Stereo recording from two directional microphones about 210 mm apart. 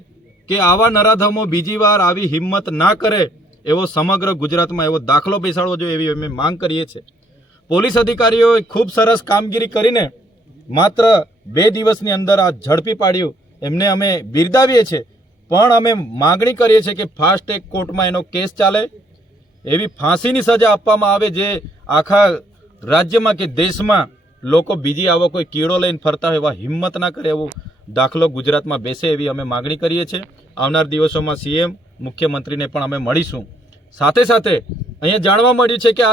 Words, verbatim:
કે આવા નરાધમો બીજી વાર આવી હિંમત ના કરે એવો સમગ્ર ગુજરાતમાં એવો દાખલો બેસાડવો જોઈએ એવી અમે માંગ કરીએ છીએ। પોલીસ અધિકારીઓએ ખૂબ સરસ કામગીરી કરીને માત્ર બે દિવસની અંદર આ ઝડપી પાડ્યું, એમને અમે બિરદાવીએ છીએ, પણ અમે માગણી કરીએ છીએ કે ફાસ્ટ ટ્રેક કોર્ટમાં એનો કેસ ચાલે, એવી ફાંસીની સજા આપવામાં આવે જે આખા રાજ્યમાં કે દેશમાં લોકો બીજી આવો કોઈ કીડો લઈને ફરતા હોય એવા હિંમત ના કરે એવો દાખલો ગુજરાતમાં બેસે એવી અમે માગણી કરીએ છીએ। આવનાર દિવસોમાં સીએમ મુખ્યમંત્રીને પણ અમે મળીશું। સાથે સાથે અહીંયા જાણવા મળ્યું છે કે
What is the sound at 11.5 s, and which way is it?
Speech, 15° left (ahead or behind).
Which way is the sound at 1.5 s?
15° left (ahead or behind).